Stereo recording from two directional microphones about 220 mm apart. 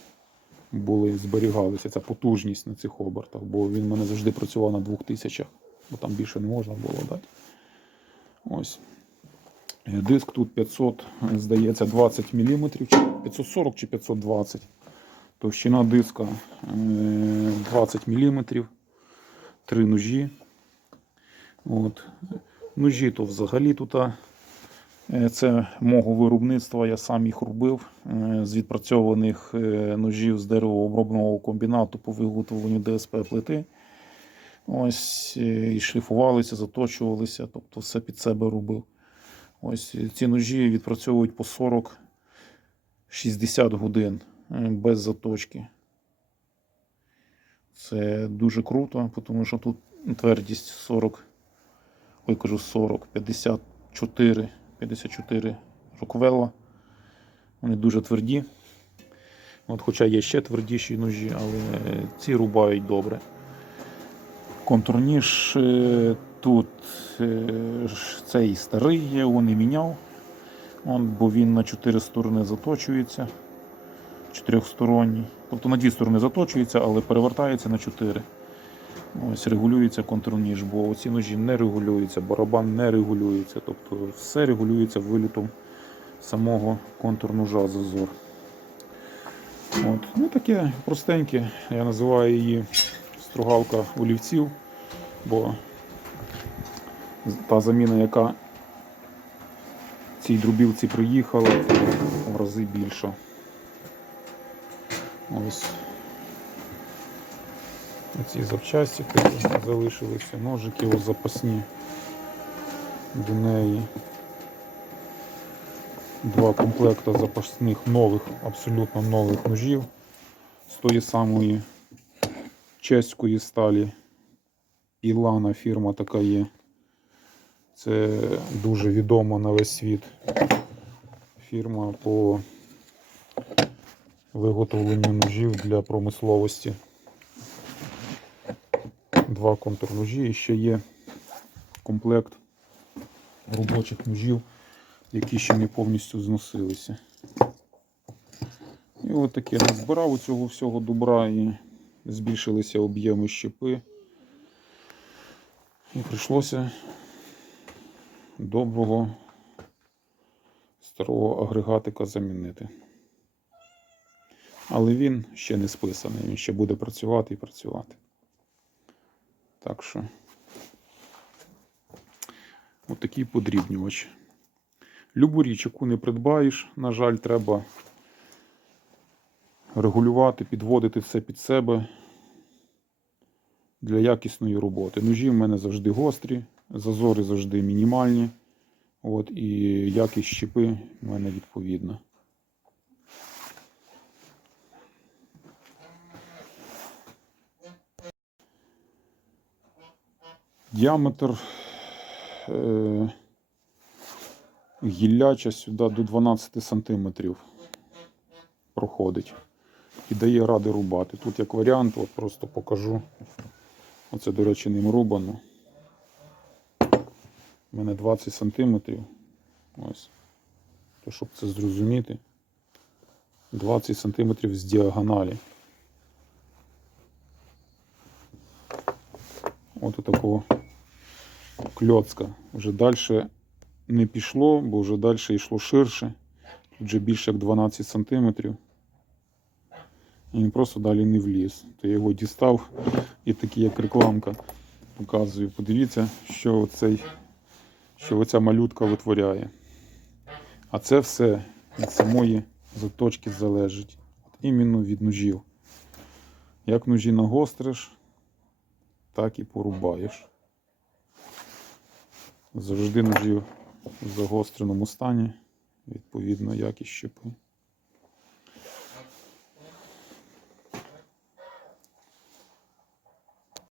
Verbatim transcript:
були, зберігалися, ця потужність на цих обертах, бо він в мене завжди працював на двох тисячах, бо там більше не можна було дати. Ось. Диск тут п'ятсот, здається, двадцять міліметрів, п'ятсот сорок чи п'ятсот двадцять. Товщина диска двадцять міліметрів, три ножі. От. Ножі то взагалі тут, це мого виробництва, я сам їх робив, з відпрацьованих ножів з деревообробного комбінату по виготовленню ДСП плити. Ось, і шліфувалися, заточувалися, тобто все під себе робив. Ось ці ножі відпрацьовують по сорок шістдесят годин без заточки. Це дуже круто, тому що тут твердість сорок, ой, кажу сорок, п'ятдесят чотири, п'ятдесят чотири Роквелла. Вони дуже тверді. От, хоча є ще твердіші ножі, але ці рубають добре. Контурніж тут цей старий, я його не міняв, бо він на чотири сторони заточується, чотирьохсторонній. Тобто на дві сторони заточується, але перевертається на чотири. Ось регулюється контурніж, бо ці ножі не регулюються, барабан не регулюється. Тобто все регулюється вилітом самого контурножа зазор. От. Ну, таке простеньке, я називаю її стругалка олівців, бо та заміна, яка цій дробілці приїхала, в рази більша. Ось ці запчасті залишилися, ножики ось запасні до неї. Два комплекти запасних нових, абсолютно нових ножів з тої самої чеської сталі. Ілана фірма така є. Це дуже відома на весь світ фірма по виготовленню ножів для промисловості. Два контрножі і ще є комплект робочих ножів, які ще не повністю зносилися. І от таке назбирав у цього всього добра і збільшилися об'єми щепи. І прийшлося доброго старого агрегатика замінити. Але він ще не списаний, він ще буде працювати і працювати. Так що, от такий подрібнювач. Любу річ, яку не придбаєш, на жаль, треба регулювати, підводити все під себе для якісної роботи. Ножі в мене завжди гострі, зазори завжди мінімальні. От, і якість щепи в мене відповідна. Діаметр е, гілляча сюди до дванадцяти сантиметрів проходить і дає ради рубати. Тут як варіант, от просто покажу. Оце, до речі, ним рубано. У мене двадцять сантиметрів. Ось. То, щоб це зрозуміти. двадцять сантиметрів з діагоналі. От такого кльоцка. Вже далі не пішло, бо вже далі йшло ширше. Тут вже більше як дванадцять сантиметрів. І він просто далі не вліз. То я його дістав і такий, як рекламка, показую. Подивіться, що, оцей, що оця малютка витворяє. А це все від самої заточки залежить. От іменно від ножів. Як ножі нагостриш, так і порубаєш. Завжди ножі в загостреному стані, відповідно, якість щепи.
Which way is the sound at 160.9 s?
Centre (ahead or behind).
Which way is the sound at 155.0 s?
Centre (ahead or behind).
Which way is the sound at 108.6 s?
5° right (ahead or behind).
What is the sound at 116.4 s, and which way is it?
Speech, 5° right (ahead or behind).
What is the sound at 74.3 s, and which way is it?
Speech, 5° right (ahead or behind).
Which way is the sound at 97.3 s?
5° right (ahead or behind).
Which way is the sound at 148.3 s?
Centre (ahead or behind).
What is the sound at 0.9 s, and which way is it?
Speech, 5° right (ahead or behind).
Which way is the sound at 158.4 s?
Centre (ahead or behind).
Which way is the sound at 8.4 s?
5° right (ahead or behind).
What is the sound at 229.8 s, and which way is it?
Speech, 5° right (ahead or behind).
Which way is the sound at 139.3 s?
5° left (ahead or behind).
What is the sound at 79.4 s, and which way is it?
Speech, centre (ahead or behind).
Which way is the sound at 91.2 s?
5° right (ahead or behind).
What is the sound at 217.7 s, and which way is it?
Speech, centre (ahead or behind).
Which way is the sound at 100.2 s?
5° right (ahead or behind).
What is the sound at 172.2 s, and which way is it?
Speech, centre (ahead or behind).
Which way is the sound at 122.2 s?
Centre (ahead or behind).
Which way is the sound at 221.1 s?
Centre (ahead or behind).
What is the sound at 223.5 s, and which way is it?
Speech, centre (ahead or behind).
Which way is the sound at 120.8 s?
5° right (ahead or behind).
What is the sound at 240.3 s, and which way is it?
Speech, centre (ahead or behind).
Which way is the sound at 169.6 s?
Centre (ahead or behind).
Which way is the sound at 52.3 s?
Centre (ahead or behind).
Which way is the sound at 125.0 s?
Centre (ahead or behind).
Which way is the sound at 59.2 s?
Centre (ahead or behind).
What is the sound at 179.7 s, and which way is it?
Speech, 15° right (ahead or behind).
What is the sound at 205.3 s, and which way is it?
Speech, centre (ahead or behind).